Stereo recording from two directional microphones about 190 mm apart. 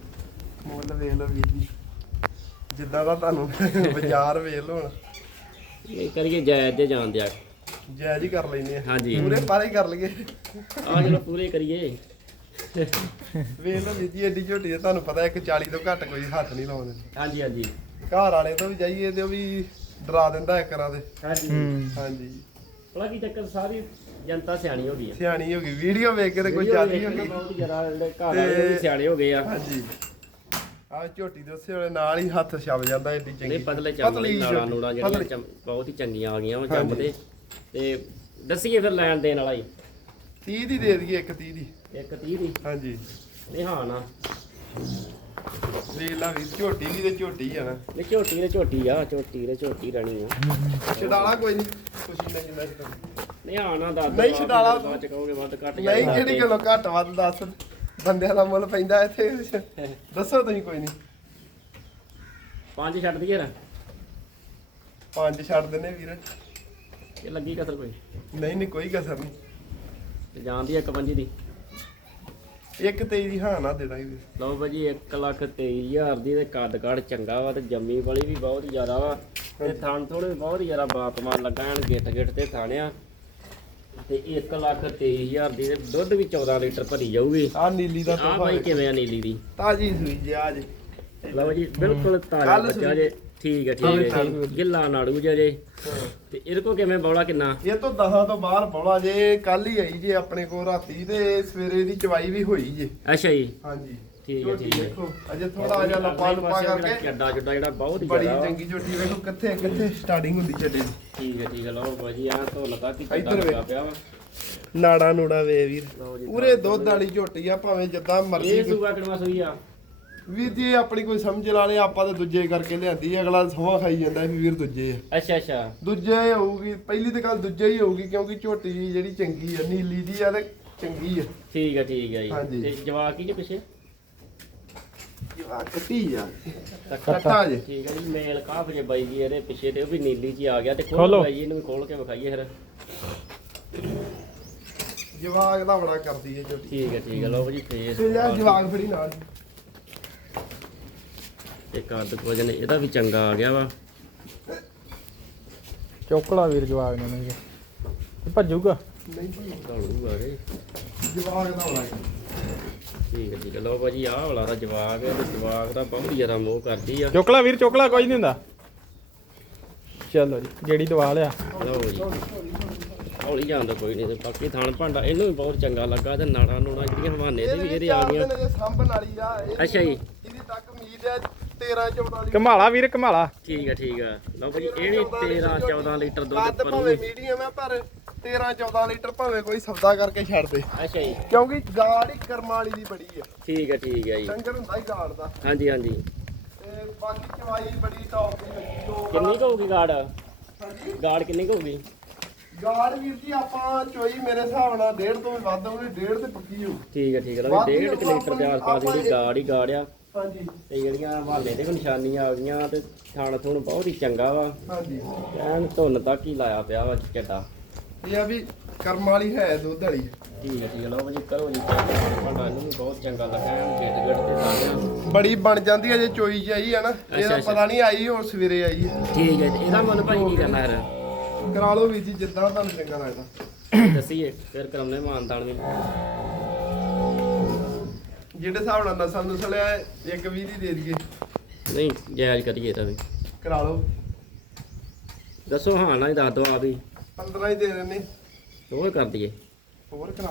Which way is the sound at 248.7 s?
60° left (ahead or behind).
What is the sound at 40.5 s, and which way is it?
A man's voice, 10° right (ahead or behind).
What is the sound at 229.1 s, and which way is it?
A man's voice, 65° left (ahead or behind).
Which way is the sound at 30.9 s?
20° right (ahead or behind).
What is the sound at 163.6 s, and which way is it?
Speech, 55° left (ahead or behind).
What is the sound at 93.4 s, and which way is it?
Speech, 75° left (ahead or behind).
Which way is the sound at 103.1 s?
75° left (ahead or behind).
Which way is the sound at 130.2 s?
Centre (ahead or behind).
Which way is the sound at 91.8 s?
70° left (ahead or behind).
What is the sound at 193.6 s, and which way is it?
Speech, 55° right (ahead or behind).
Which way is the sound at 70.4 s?
25° right (ahead or behind).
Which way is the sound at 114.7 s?
45° left (ahead or behind).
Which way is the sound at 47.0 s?
Centre (ahead or behind).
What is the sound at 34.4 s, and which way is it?
Speech, 65° left (ahead or behind).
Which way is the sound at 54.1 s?
45° left (ahead or behind).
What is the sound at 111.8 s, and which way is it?
Speech, 25° right (ahead or behind).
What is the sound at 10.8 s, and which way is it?
Speech, 60° left (ahead or behind).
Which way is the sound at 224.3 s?
50° left (ahead or behind).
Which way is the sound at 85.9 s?
60° left (ahead or behind).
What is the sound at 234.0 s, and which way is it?
A man's voice, 65° left (ahead or behind).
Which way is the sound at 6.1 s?
25° left (ahead or behind).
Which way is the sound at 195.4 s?
60° right (ahead or behind).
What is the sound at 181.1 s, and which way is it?
Speech, 5° right (ahead or behind).